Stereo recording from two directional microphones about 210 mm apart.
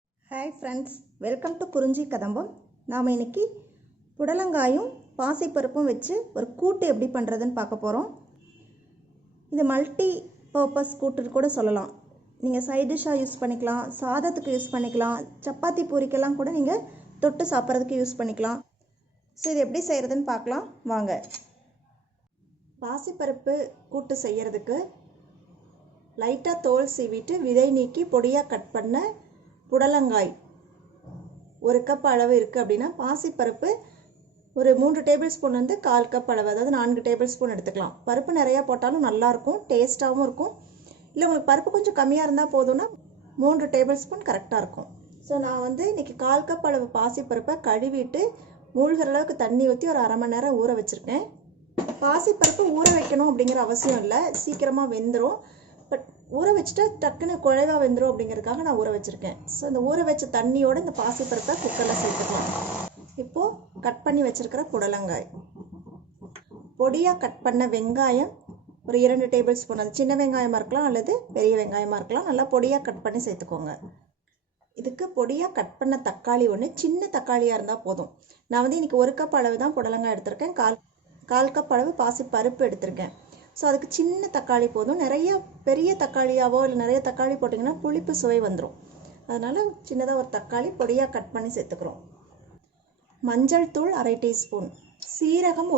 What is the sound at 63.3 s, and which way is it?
A woman's voice, 50° right (ahead or behind).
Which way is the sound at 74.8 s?
45° right (ahead or behind).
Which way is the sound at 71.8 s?
45° right (ahead or behind).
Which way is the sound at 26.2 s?
45° right (ahead or behind).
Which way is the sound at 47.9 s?
45° right (ahead or behind).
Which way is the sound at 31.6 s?
45° right (ahead or behind).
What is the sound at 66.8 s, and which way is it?
A woman's voice, 45° right (ahead or behind).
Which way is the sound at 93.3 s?
45° right (ahead or behind).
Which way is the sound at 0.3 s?
5° right (ahead or behind).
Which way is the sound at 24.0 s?
45° right (ahead or behind).